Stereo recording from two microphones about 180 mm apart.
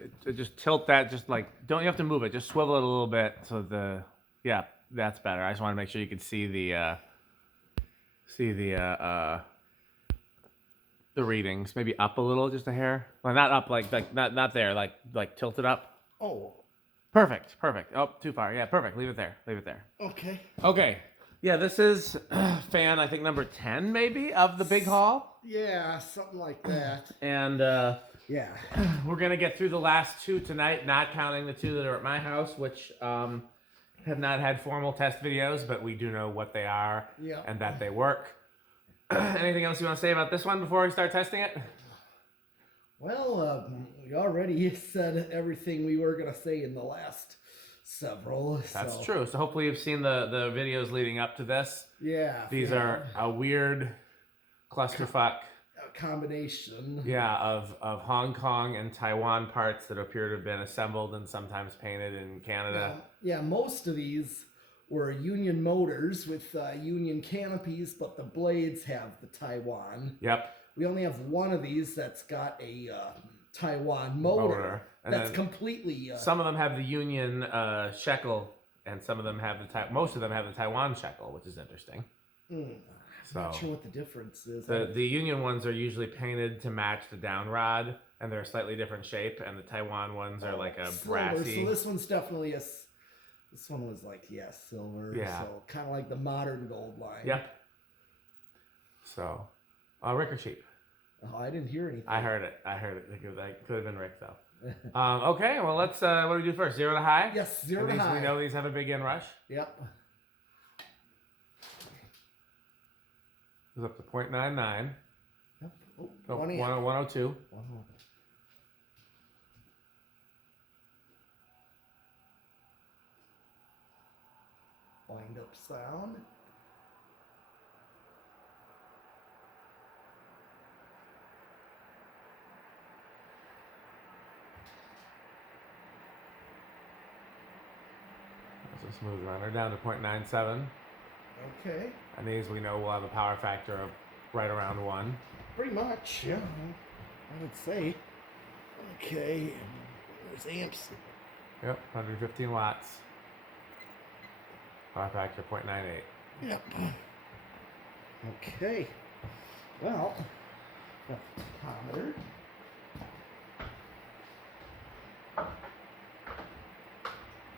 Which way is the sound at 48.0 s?
60° left (ahead or behind).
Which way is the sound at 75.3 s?
60° left (ahead or behind).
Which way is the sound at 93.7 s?
60° left (ahead or behind).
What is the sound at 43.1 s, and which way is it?
A woman's voice, 65° left (ahead or behind).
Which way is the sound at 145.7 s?
70° left (ahead or behind).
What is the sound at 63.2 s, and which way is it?
Speech, 65° left (ahead or behind).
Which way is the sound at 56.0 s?
65° left (ahead or behind).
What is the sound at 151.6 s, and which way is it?
Speech, 20° right (ahead or behind).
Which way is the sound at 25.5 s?
90° left.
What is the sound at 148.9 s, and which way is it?
Speech, 45° left (ahead or behind).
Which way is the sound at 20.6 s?
30° right (ahead or behind).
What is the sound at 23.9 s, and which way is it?
A man's voice, 10° right (ahead or behind).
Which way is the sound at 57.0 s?
15° right (ahead or behind).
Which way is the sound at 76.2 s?
15° right (ahead or behind).